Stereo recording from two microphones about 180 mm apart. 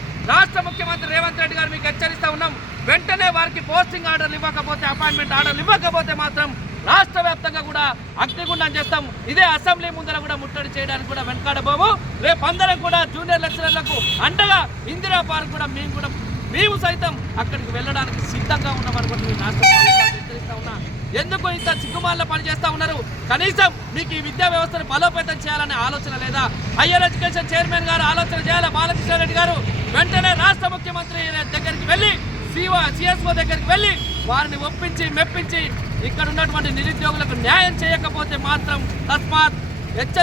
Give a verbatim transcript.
రాష్ట్ర ముఖ్యమంత్రి రేవంత్ రెడ్డి గారు మీకు హెచ్చరిస్తా ఉన్నాం. వెంటనే వారికి పోస్టింగ్ ఆర్డర్లు ఇవ్వకపోతే, అపాయింట్మెంట్ ఆర్డర్లు ఇవ్వకపోతే మాత్రం రాష్ట్ర వ్యాప్తంగా కూడా అగ్నిగుండం చేస్తాం. ఇదే అసెంబ్లీ ముందర కూడా ముట్టడి చేయడానికి కూడా వెనకాడబోము. రేపు అందరం కూడా జూనియర్ లెక్చరర్లకు అండగా ఇందిరా పార్క్ కూడా మేము కూడా మేము సైతం అక్కడికి వెళ్ళడానికి సిద్ధంగా ఉన్నామనుకుంటే రాష్ట్ర హెచ్చరిస్తా ఉన్నా. ఎందుకు ఇంత సిగ్గుమాల పని చేస్తూ ఉన్నారు? కనీసం మీకు ఈ విద్యా వ్యవస్థను బలోపేతం చేయాలనే ఆలోచన లేదా? హైయర్ ఎడ్యుకేషన్ చైర్మన్ గారు ఆలోచన చేయాలి. బాలకృష్ణ రెడ్డి గారు వెంటనే రాష్ట్ర ముఖ్యమంత్రి దగ్గరికి వెళ్ళి, సిఓ సిఎస్ఓ దగ్గరికి వెళ్ళి వారిని ఒప్పించి మెప్పించి ఇక్కడ ఉన్నటువంటి నిరుద్యోగులకు న్యాయం చేయకపోతే మాత్రం తస్మాత్ హెచ్చరి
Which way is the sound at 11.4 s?
5° right (ahead or behind).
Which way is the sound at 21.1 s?
Centre (ahead or behind).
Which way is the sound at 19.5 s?
65° left (ahead or behind).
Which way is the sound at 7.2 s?
20° left (ahead or behind).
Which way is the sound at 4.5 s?
15° left (ahead or behind).